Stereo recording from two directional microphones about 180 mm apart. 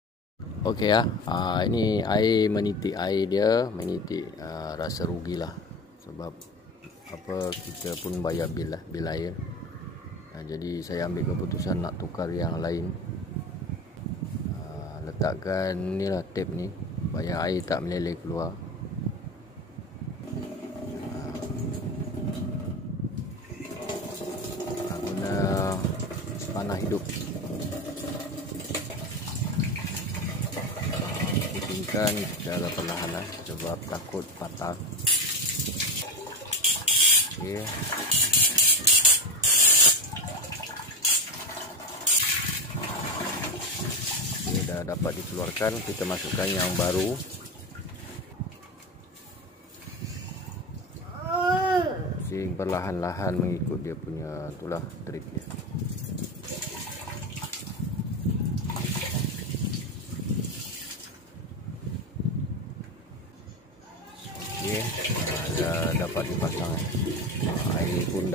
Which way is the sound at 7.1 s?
20° left (ahead or behind).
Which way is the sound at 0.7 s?
25° left (ahead or behind).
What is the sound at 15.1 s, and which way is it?
Speech, 20° left (ahead or behind).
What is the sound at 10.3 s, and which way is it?
Speech, 20° left (ahead or behind).